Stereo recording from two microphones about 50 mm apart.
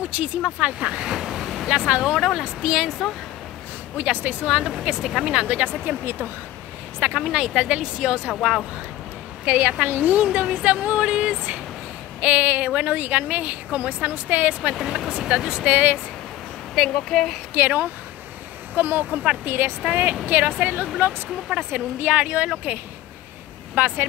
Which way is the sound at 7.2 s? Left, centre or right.
Centre.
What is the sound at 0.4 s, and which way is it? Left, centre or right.
Speech, centre.